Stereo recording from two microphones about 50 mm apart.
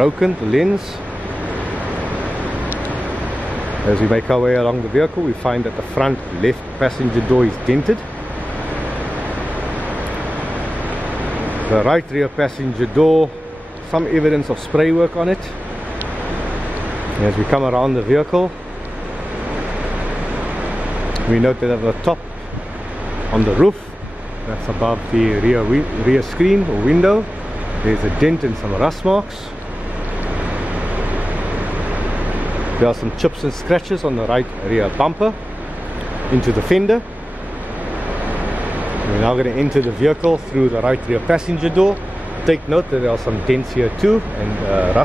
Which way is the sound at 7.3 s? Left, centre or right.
Right.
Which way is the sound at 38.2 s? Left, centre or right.
Right.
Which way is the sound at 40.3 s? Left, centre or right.
Centre.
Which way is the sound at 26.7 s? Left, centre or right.
Right.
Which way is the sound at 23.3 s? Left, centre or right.
Right.